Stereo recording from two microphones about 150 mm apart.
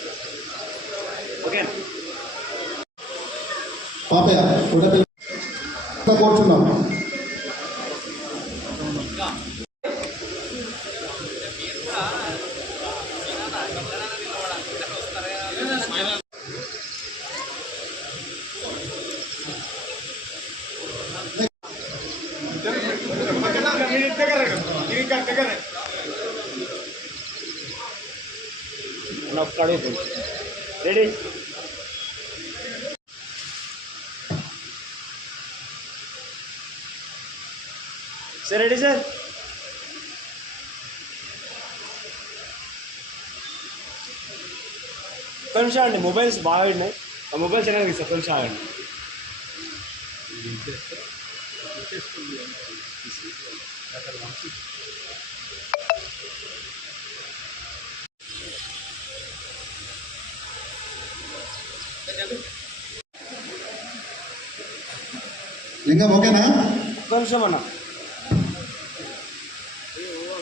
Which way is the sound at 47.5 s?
60° right (ahead or behind).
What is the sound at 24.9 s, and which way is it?
Speech, 15° right (ahead or behind).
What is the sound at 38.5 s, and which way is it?
Speech, 30° right (ahead or behind).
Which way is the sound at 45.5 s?
40° right (ahead or behind).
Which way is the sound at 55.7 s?
70° left (ahead or behind).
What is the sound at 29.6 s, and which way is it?
Speech, 55° right (ahead or behind).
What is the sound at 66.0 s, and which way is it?
A man's voice, 60° right (ahead or behind).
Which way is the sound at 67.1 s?
40° left (ahead or behind).